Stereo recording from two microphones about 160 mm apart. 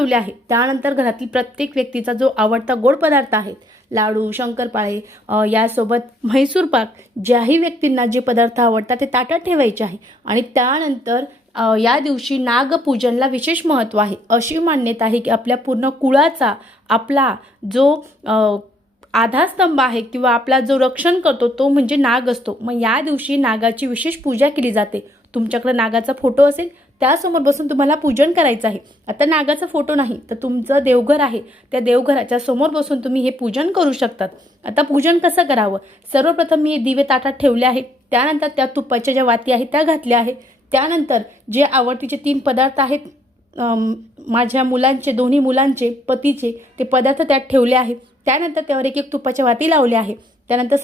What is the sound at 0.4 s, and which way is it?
A woman's voice, 20° right (ahead or behind).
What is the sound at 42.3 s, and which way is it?
A woman's voice, 40° right (ahead or behind).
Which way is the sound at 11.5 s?
Centre (ahead or behind).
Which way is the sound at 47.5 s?
40° right (ahead or behind).